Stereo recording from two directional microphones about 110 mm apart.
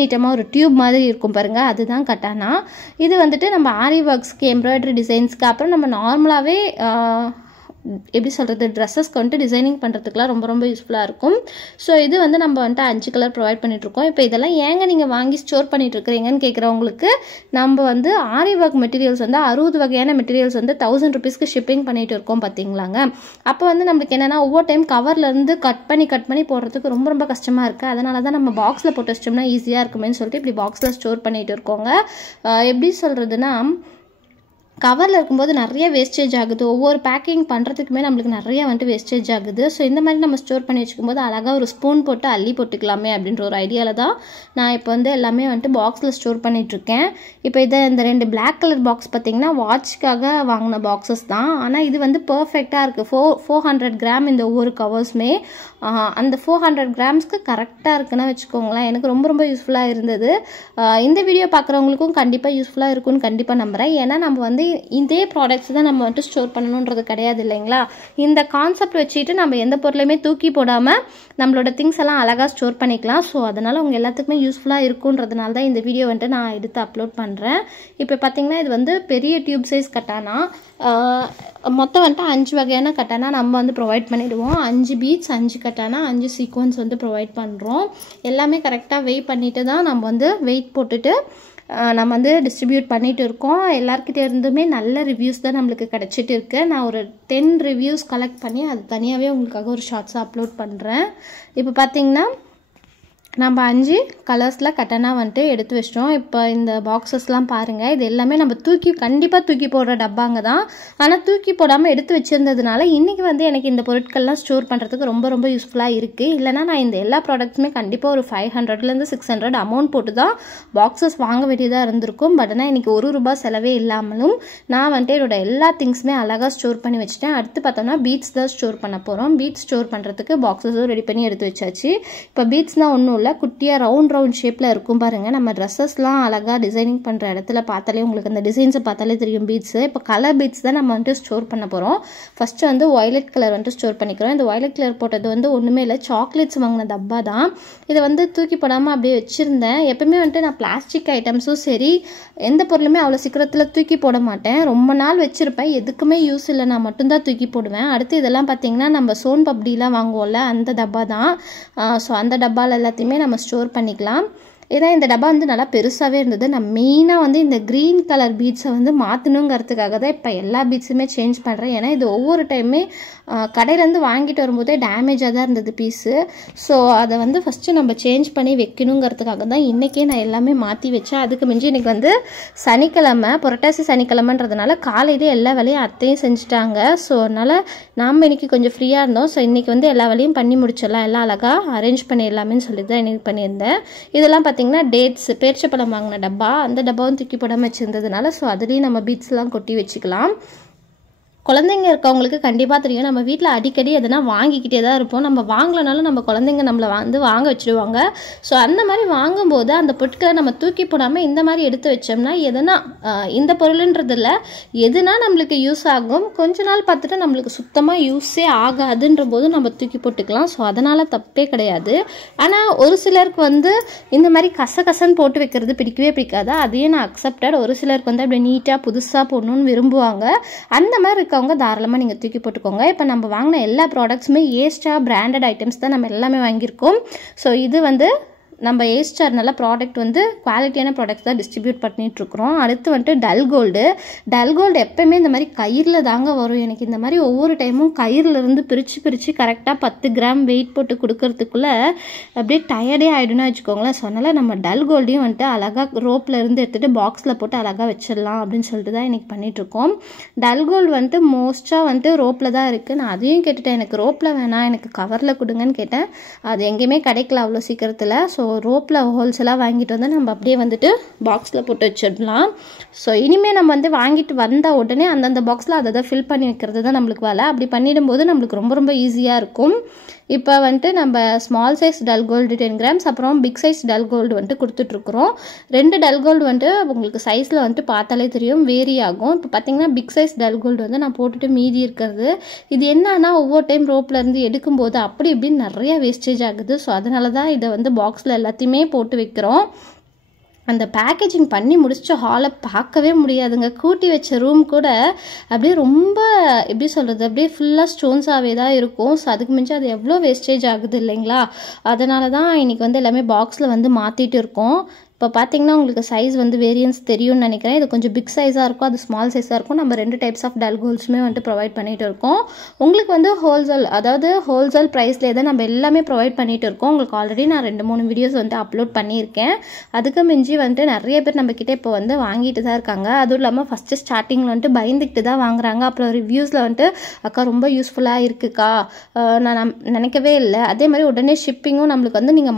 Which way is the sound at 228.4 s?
15° left (ahead or behind).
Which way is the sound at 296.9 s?
40° left (ahead or behind).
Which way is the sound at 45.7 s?
35° left (ahead or behind).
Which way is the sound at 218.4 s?
55° left (ahead or behind).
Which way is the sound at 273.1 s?
30° left (ahead or behind).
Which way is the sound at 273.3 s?
20° left (ahead or behind).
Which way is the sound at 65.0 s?
40° left (ahead or behind).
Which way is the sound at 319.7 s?
30° left (ahead or behind).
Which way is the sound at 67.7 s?
20° left (ahead or behind).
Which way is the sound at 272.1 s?
50° left (ahead or behind).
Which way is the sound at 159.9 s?
35° left (ahead or behind).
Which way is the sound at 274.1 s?
25° left (ahead or behind).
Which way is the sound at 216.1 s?
25° left (ahead or behind).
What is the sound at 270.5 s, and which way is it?
A woman's voice, 45° left (ahead or behind).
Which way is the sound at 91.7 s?
25° left (ahead or behind).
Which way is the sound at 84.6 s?
35° left (ahead or behind).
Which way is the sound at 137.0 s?
30° left (ahead or behind).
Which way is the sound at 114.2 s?
20° left (ahead or behind).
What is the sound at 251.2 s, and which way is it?
A woman's voice, 15° left (ahead or behind).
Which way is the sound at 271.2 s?
80° left.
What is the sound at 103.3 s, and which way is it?
Speech, 30° left (ahead or behind).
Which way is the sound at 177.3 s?
45° left (ahead or behind).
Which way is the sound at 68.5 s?
15° left (ahead or behind).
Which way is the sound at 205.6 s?
45° left (ahead or behind).